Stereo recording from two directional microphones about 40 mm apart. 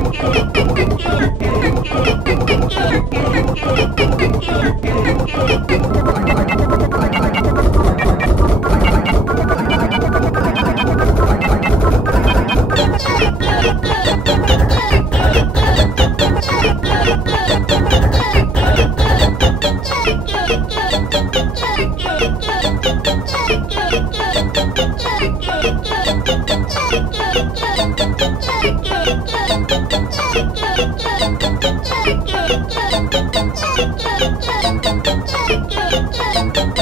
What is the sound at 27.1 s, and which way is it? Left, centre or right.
Music, left.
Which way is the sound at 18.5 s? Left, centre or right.
Left.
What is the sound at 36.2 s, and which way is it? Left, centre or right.
Music, centre.